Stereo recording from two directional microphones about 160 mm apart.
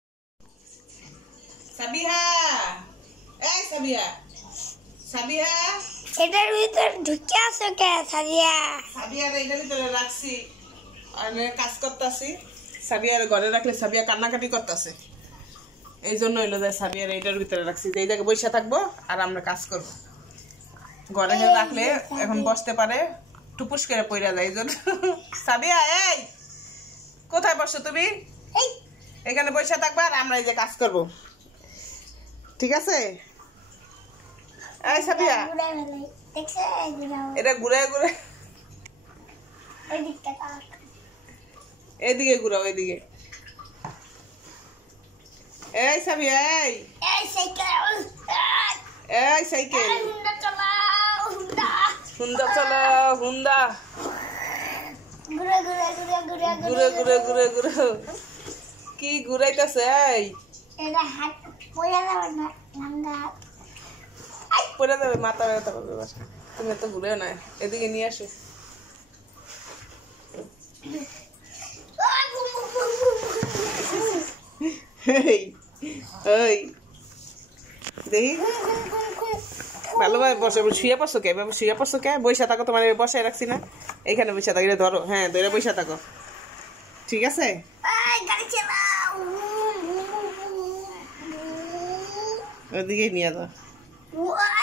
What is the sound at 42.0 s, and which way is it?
Speech, 10° left (ahead or behind).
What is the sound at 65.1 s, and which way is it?
Speech, 30° left (ahead or behind).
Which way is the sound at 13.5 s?
30° right (ahead or behind).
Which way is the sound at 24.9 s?
20° left (ahead or behind).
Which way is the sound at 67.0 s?
20° left (ahead or behind).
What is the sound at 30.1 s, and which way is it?
Speech, 20° left (ahead or behind).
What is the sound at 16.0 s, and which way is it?
Speech, 30° right (ahead or behind).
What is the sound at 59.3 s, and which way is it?
Speech, 30° left (ahead or behind).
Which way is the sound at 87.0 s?
5° right (ahead or behind).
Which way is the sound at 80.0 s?
20° right (ahead or behind).